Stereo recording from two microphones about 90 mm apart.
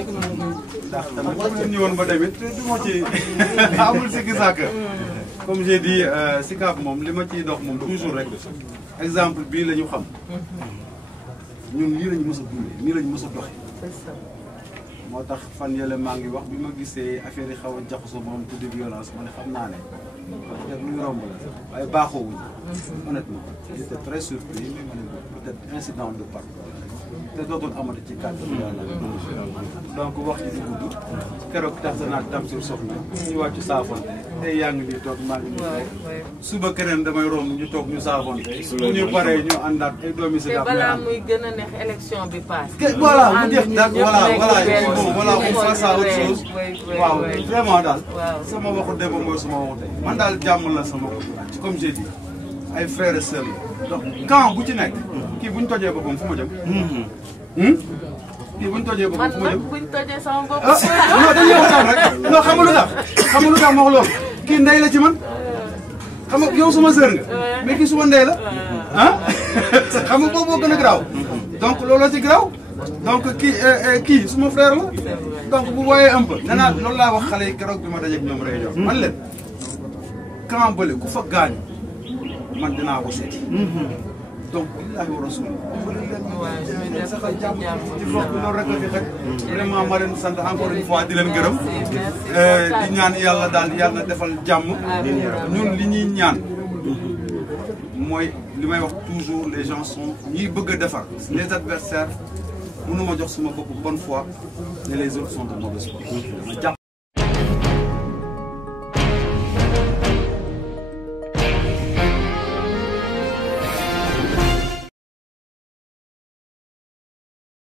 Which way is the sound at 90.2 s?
15° right (ahead or behind).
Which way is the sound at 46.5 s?
5° right (ahead or behind).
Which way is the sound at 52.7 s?
20° right (ahead or behind).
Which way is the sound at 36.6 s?
20° right (ahead or behind).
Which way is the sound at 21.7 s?
Centre (ahead or behind).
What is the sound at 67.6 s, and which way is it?
Speech, 15° right (ahead or behind).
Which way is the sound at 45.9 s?
5° left (ahead or behind).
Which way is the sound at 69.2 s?
10° right (ahead or behind).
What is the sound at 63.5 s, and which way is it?
A man's voice, 30° right (ahead or behind).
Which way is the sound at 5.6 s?
15° right (ahead or behind).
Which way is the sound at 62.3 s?
10° right (ahead or behind).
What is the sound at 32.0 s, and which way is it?
A man's voice, centre (ahead or behind).